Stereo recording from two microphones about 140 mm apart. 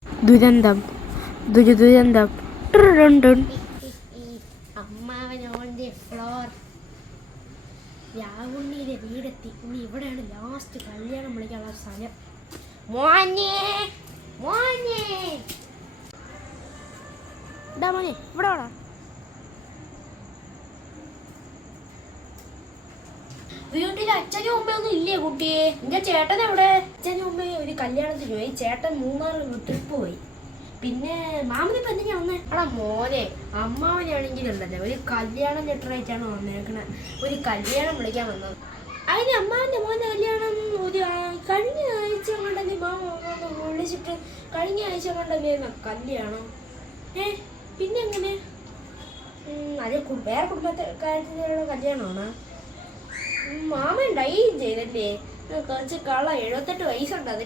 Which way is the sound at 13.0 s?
45° right (ahead or behind).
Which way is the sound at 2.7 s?
10° left (ahead or behind).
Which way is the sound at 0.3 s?
25° left (ahead or behind).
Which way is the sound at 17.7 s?
30° left (ahead or behind).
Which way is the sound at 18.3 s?
15° left (ahead or behind).